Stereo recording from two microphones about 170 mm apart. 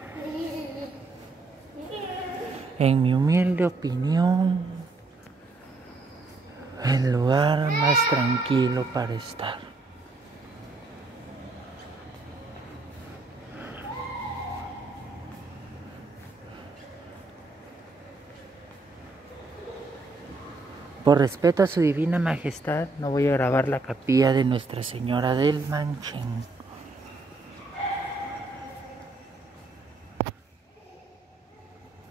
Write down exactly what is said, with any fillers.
En mi humilde opinión, el lugar más tranquilo para estar. Por respeto a su divina majestad, no voy a grabar la capilla de Nuestra Señora del Manchén.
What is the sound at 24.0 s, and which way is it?
Speech, 20° right (ahead or behind).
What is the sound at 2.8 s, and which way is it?
Speech, 35° right (ahead or behind).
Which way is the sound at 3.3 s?
15° right (ahead or behind).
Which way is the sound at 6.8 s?
20° right (ahead or behind).